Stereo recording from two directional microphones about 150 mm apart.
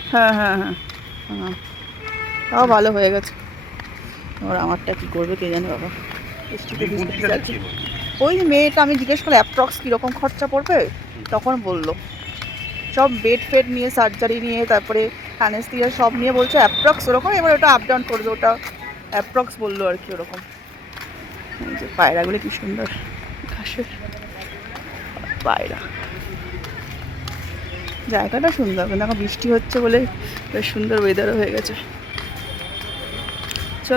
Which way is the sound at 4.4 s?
40° right (ahead or behind).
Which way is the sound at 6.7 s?
20° right (ahead or behind).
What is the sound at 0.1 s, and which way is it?
Speech, 20° right (ahead or behind).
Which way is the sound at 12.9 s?
20° right (ahead or behind).